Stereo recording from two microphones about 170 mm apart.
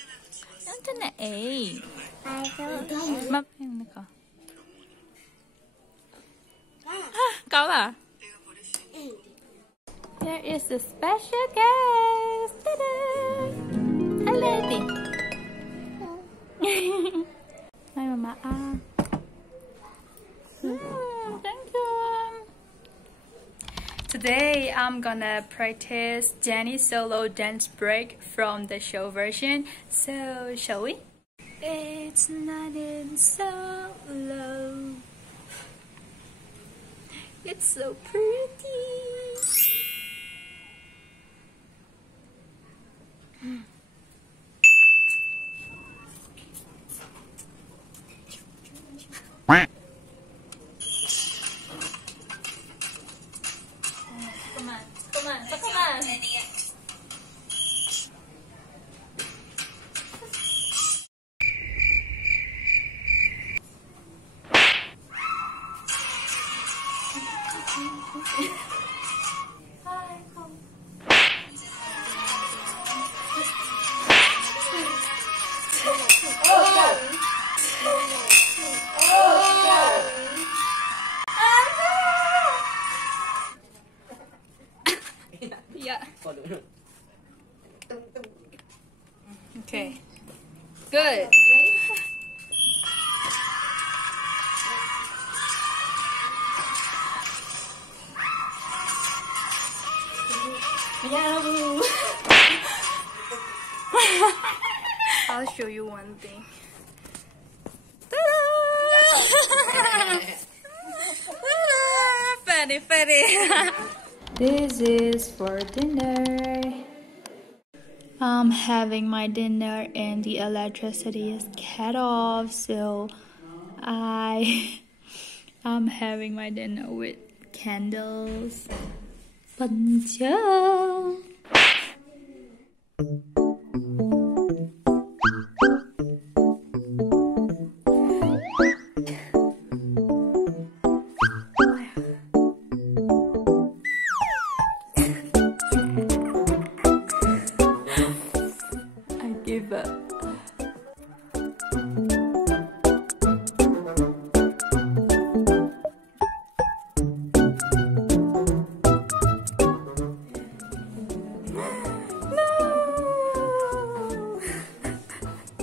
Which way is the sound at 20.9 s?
10° left (ahead or behind).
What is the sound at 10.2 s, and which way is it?
A woman's voice, 5° left (ahead or behind).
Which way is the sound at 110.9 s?
25° right (ahead or behind).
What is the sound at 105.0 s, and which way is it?
Speech, centre (ahead or behind).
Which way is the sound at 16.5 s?
10° left (ahead or behind).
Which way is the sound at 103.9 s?
Centre (ahead or behind).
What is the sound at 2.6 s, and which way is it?
Speech, 10° right (ahead or behind).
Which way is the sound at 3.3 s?
15° left (ahead or behind).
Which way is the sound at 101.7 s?
Centre (ahead or behind).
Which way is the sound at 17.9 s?
5° left (ahead or behind).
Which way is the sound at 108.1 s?
15° left (ahead or behind).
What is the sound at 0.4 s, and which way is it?
A woman's voice, 10° left (ahead or behind).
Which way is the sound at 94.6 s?
25° left (ahead or behind).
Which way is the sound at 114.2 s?
Centre (ahead or behind).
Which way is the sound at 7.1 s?
Centre (ahead or behind).